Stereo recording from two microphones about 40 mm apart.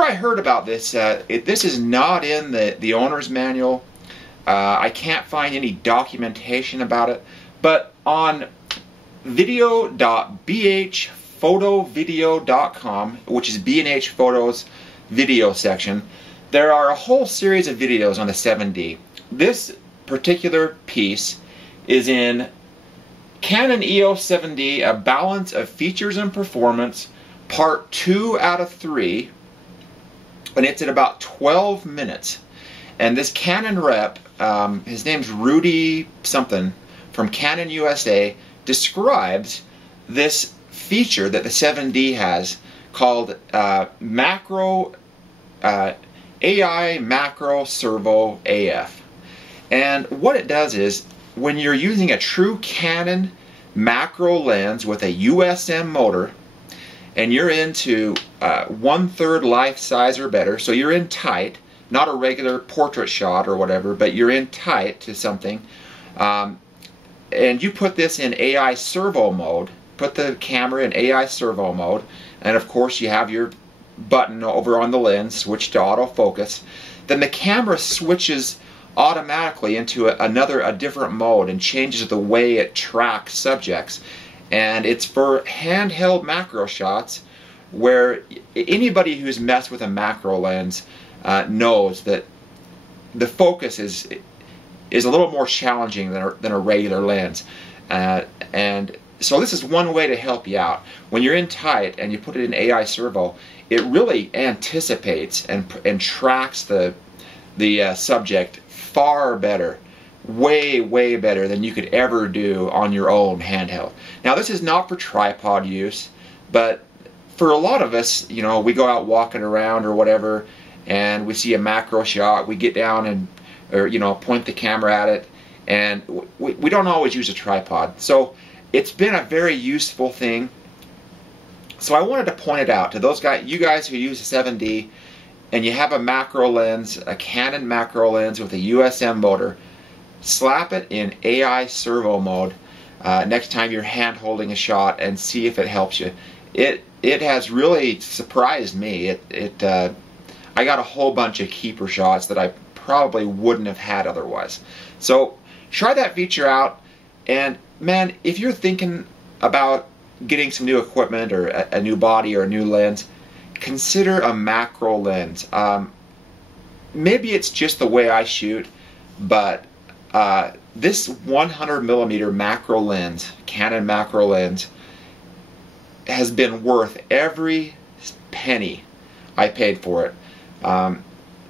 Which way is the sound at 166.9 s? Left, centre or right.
Centre.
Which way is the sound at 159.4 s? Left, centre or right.
Centre.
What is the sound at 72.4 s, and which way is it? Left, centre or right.
Speech, centre.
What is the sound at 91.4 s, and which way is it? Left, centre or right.
Speech, centre.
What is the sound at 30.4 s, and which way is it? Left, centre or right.
Speech, centre.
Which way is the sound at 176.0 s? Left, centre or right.
Centre.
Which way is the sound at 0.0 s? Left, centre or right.
Centre.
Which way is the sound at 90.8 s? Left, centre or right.
Centre.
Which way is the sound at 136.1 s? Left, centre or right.
Centre.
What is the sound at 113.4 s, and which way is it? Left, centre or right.
Speech, centre.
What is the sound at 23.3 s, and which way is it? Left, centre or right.
Speech, centre.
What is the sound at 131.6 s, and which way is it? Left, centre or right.
Speech, centre.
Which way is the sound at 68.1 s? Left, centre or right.
Centre.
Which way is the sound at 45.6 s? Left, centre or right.
Centre.